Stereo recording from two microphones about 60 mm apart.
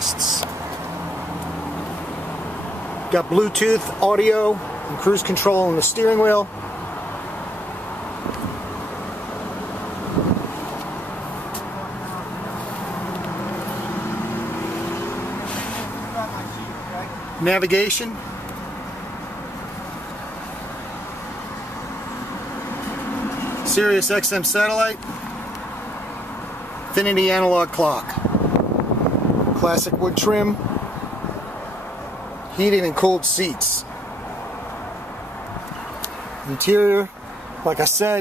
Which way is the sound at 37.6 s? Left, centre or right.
Right.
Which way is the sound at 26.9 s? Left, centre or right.
Centre.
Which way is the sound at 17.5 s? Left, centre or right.
Centre.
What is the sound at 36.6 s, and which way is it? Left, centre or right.
Speech, right.